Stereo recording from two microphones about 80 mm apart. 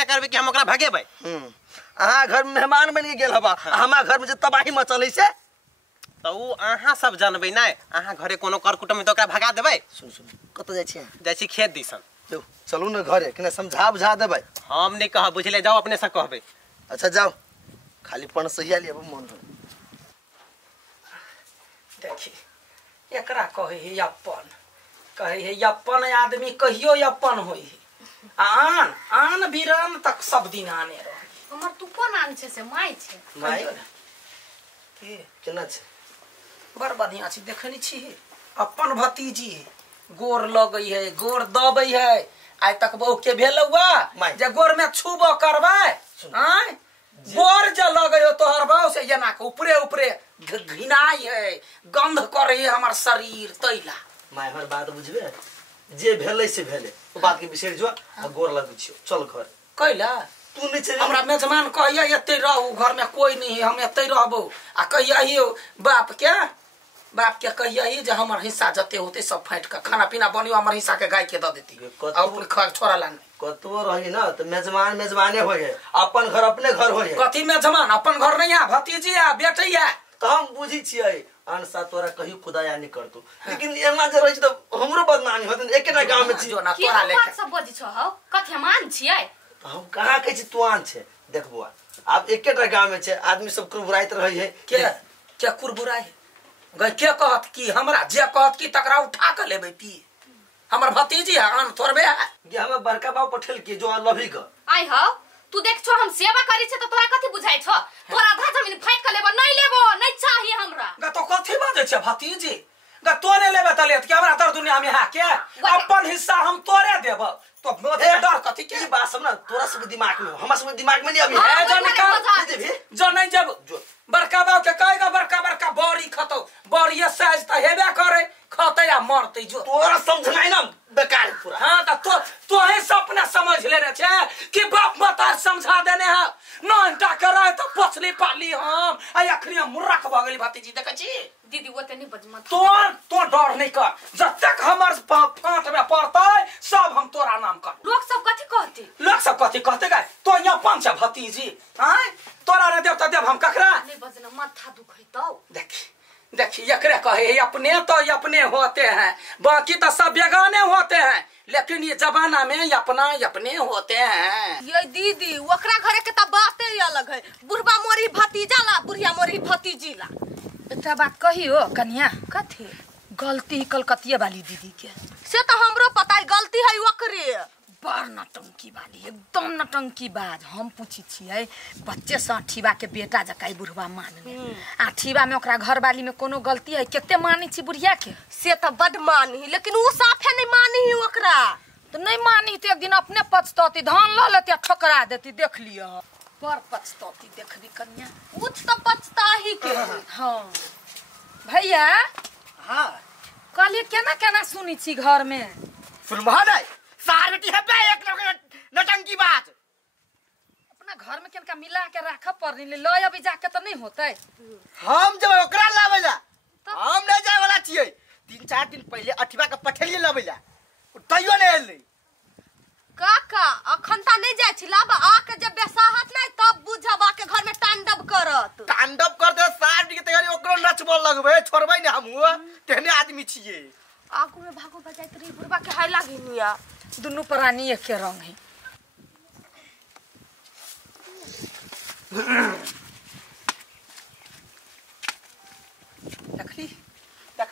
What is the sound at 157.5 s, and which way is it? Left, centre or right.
Speech, centre.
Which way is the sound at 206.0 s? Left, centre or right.
Centre.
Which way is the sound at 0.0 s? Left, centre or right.
Centre.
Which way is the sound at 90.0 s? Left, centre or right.
Centre.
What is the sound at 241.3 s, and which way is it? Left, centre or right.
Dog, right.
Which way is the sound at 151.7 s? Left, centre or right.
Centre.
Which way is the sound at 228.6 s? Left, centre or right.
Centre.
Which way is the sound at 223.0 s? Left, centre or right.
Centre.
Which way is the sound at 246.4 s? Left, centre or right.
Centre.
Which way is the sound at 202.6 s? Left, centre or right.
Centre.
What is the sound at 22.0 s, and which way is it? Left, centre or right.
Speech, centre.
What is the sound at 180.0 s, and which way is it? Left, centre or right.
A woman's voice, centre.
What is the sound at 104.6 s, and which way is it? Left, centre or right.
A woman's voice, centre.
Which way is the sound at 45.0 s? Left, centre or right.
Centre.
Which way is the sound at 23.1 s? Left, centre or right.
Centre.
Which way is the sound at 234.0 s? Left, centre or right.
Centre.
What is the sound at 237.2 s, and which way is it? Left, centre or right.
A woman's voice, centre.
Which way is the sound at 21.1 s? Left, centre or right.
Centre.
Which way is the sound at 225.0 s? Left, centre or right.
Centre.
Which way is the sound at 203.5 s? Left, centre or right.
Centre.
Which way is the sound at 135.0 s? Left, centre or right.
Centre.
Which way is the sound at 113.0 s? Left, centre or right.
Centre.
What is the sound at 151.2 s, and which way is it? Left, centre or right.
Speech, centre.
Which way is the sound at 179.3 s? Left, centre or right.
Centre.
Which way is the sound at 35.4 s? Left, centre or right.
Centre.